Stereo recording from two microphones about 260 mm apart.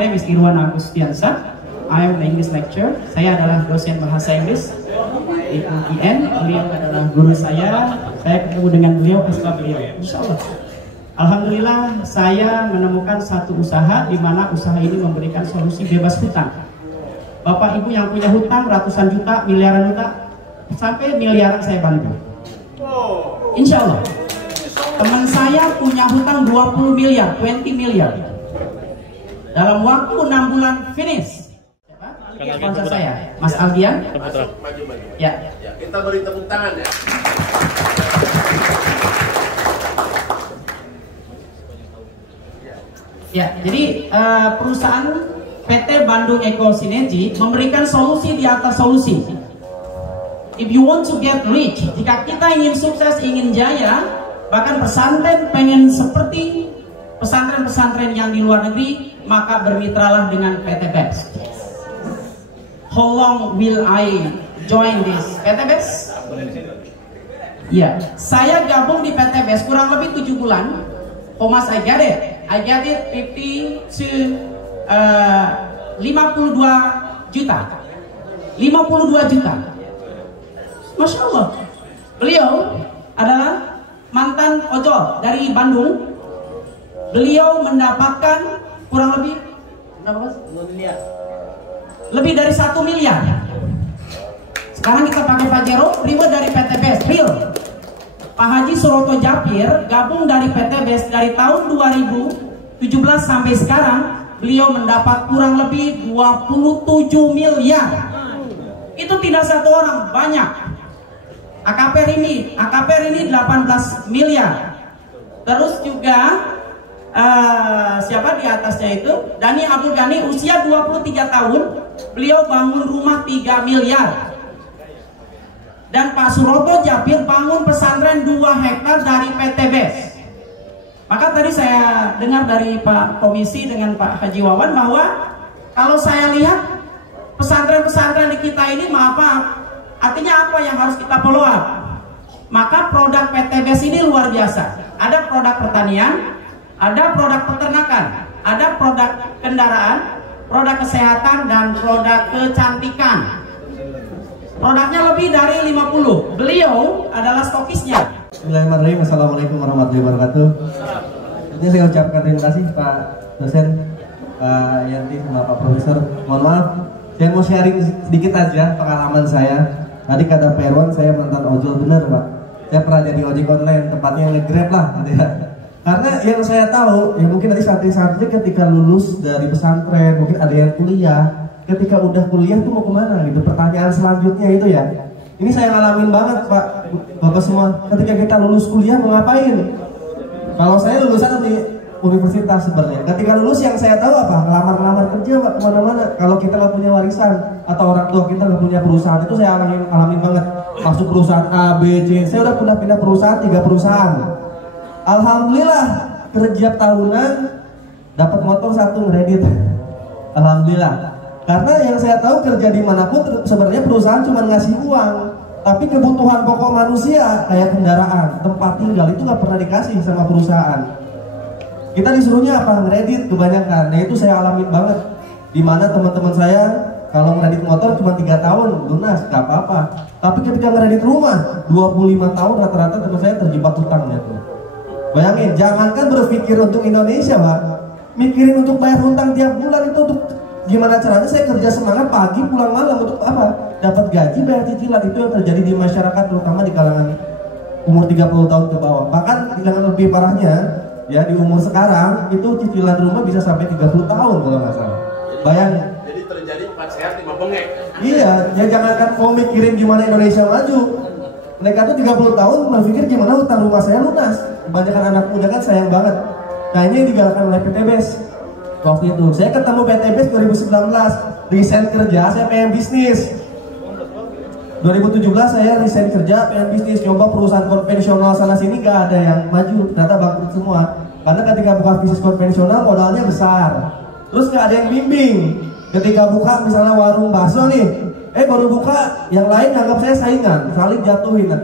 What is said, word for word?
My name is Irwan Agustiansa. I am the English lecturer. Saya adalah dosen bahasa Inggris di U I N. Beliau adalah guru saya. Saya ketemu dengan beliau, setelah beliau. Insya Allah. Alhamdulillah, saya menemukan satu usaha di mana usaha ini memberikan solusi bebas hutang. Bapak Ibu yang punya hutang ratusan juta, miliaran juta, sampai miliaran saya bantu. Insya Allah. Teman saya punya hutang dua puluh miliar, dua puluh miliar. Dalam waktu enam bulan finish. Sponsor saya, Mas Aldian. Ya. Ya, kita beri tepuk tangan ya. Ya, jadi uh, perusahaan P T Bandung Eco Synergy memberikan solusi di atas solusi. If you want to get rich, jika kita ingin sukses, ingin jaya, bahkan pesantren pengen seperti pesantren-pesantren yang di luar negeri, maka bermitralah dengan P T B E P S. How long will I join this P T B E P S? Ya, saya gabung di P T B E P S kurang lebih tujuh bulan. How much I get it? I get it fifty to uh, lima puluh dua juta. lima puluh dua juta. Masya Allah. Beliau adalah mantan ojol dari Bandung. Beliau mendapatkan kurang lebih berapa? Lebih dari satu miliar. Sekarang kita pakai Pajero, reward dari P T B E P S real. Pak Haji Suroto Japir gabung dari P T B E P S dari tahun dua ribu tujuh belas sampai sekarang, beliau mendapat kurang lebih dua puluh tujuh miliar. Itu tidak satu orang, banyak. A K P R ini, A K P R ini delapan belas miliar. Terus juga uh, siapa di atasnya itu? Dani Abdul Ghani, usia dua puluh tiga tahun, beliau bangun rumah tiga miliar. Dan Pak Suroto Japir bangun pesantren dua hektar dari P T B E P S. Maka tadi saya dengar dari Pak Komisi dengan Pak Haji Wawan bahwa kalau saya lihat pesantren-pesantren di kita ini, maaf maaf, artinya apa yang harus kita follow up? Maka produk P T B E P S ini luar biasa. Ada produk pertanian, ada produk peternakan, ada produk kendaraan, produk kesehatan, dan produk kecantikan. Produknya lebih dari lima puluh. Beliau adalah stokisnya. Bismillahirrahmanirrahim. Assalamualaikum warahmatullahi wabarakatuh. Ini saya ucapkan terima kasih Pak dosen, Pak Yanti, sama Pak Profesor. Mohon maaf, saya mau sharing sedikit aja pengalaman saya. Tadi kata Pak Irwan, saya mantan ojol, bener Pak. Saya pernah jadi ojek online, tempatnya nge-grab lah. Karena yang saya tahu, ya mungkin nanti santri-santri ketika lulus dari pesantren, mungkin ada yang kuliah. Ketika udah kuliah tuh mau kemana gitu, pertanyaan selanjutnya itu ya. Ini saya ngalamin banget Pak, Bapak semua. Ketika kita lulus kuliah mau ngapain? Kalau saya lulusan di universitas sebenarnya. Ketika lulus yang saya tahu apa? Ngelamar-ngelamar kerja Pak, kemana-mana. Kalau kita nggak punya warisan atau orang tua kita nggak punya perusahaan, itu saya alamin, alamin banget. Masuk perusahaan A, B, C. Saya udah pindah-pindah perusahaan, tiga perusahaan. Alhamdulillah kerja tahunan dapat motor satu kredit. Alhamdulillah. Karena yang saya tahu kerja dimanapun sebenarnya perusahaan cuma ngasih uang, tapi kebutuhan pokok manusia kayak kendaraan, tempat tinggal itu nggak pernah dikasih sama perusahaan. Kita disuruhnya apa? Ngeredit kebanyakan. Nah itu saya alamin banget. Dimana teman-teman saya kalau ngeredit motor cuma tiga tahun lunas, nggak apa-apa. Tapi ketika ngeredit rumah dua puluh lima tahun rata-rata teman saya terjebak hutangnya tuh. Bayangin, jangankan berpikir untuk Indonesia Pak, mikirin untuk bayar hutang tiap bulan itu untuk gimana caranya saya kerja semangat pagi pulang malam untuk apa? Dapat gaji bayar cicilan. Itu yang terjadi di masyarakat terutama di kalangan umur tiga puluh tahun ke bawah. Bahkan yang lebih parahnya ya di umur sekarang itu cicilan rumah bisa sampai tiga puluh tahun kalau nggak salah. Bayangin. Jadi terjadi empat sehat lima bengek. Iya, ya jangankan mau mikirin gimana Indonesia maju. Mereka tuh tiga puluh tahun berpikir gimana hutang rumah saya lunas. Kebanyakan anak muda kan sayang banget. Nah ini digalakkan oleh P T B E P S. Waktu itu saya ketemu P T B E P S dua ribu sembilan belas, resign kerja, saya pengen bisnis. dua ribu tujuh belas saya resign kerja, pengen bisnis, coba perusahaan konvensional sana sini gak ada yang maju, ternyata bangkrut semua. Karena ketika buka bisnis konvensional modalnya besar, terus gak ada yang bimbing. Ketika buka misalnya warung bakso nih, eh baru buka, yang lain anggap saya saingan, saling jatuhin.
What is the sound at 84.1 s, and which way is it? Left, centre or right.
A woman's voice, left.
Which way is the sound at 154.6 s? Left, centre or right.
Left.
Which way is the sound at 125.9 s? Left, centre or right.
Left.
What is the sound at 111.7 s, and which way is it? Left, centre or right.
Speech, left.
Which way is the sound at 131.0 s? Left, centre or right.
Left.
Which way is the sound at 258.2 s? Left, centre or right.
Left.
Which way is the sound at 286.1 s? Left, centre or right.
Left.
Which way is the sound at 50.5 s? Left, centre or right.
Left.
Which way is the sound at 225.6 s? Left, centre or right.
Left.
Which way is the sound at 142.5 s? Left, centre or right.
Left.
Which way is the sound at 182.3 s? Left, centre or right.
Left.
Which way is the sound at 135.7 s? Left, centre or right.
Left.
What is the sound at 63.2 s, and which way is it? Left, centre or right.
A man's voice, left.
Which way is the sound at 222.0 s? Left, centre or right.
Left.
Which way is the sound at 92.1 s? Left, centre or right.
Left.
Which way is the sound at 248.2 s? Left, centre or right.
Left.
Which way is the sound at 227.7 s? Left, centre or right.
Left.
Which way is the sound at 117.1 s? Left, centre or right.
Left.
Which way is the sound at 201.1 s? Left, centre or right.
Left.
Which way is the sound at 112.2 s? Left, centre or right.
Left.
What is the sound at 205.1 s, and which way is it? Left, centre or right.
A man's voice, left.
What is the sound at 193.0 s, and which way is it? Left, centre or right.
Speech, left.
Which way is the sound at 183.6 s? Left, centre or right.
Left.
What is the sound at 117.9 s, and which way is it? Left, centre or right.
Speech, left.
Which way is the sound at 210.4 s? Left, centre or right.
Left.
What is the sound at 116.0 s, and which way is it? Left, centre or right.
Speech, left.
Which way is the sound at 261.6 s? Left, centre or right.
Left.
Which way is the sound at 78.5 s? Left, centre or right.
Left.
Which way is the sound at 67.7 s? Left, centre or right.
Left.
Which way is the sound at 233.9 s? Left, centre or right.
Left.